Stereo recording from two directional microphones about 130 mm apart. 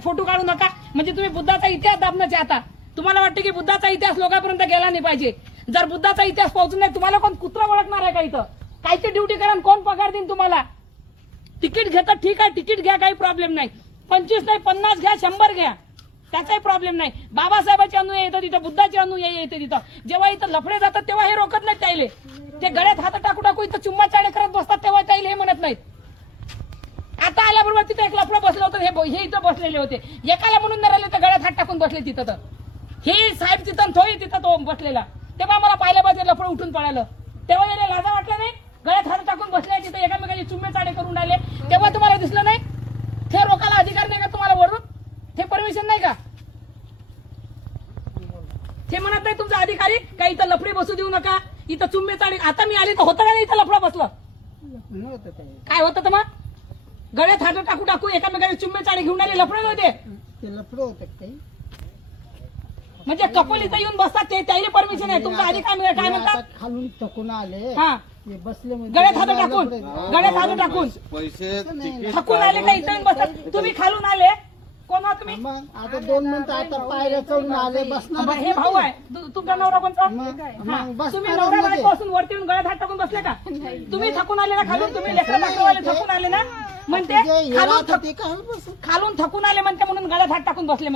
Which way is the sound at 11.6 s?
35° left (ahead or behind).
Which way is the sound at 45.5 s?
35° left (ahead or behind).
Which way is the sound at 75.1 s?
25° left (ahead or behind).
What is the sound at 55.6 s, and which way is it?
A woman's voice, 35° left (ahead or behind).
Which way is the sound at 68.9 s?
40° left (ahead or behind).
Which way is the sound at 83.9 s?
30° left (ahead or behind).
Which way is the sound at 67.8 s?
40° left (ahead or behind).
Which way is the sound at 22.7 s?
40° left (ahead or behind).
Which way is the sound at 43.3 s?
35° left (ahead or behind).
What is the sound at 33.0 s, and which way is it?
Speech, 35° left (ahead or behind).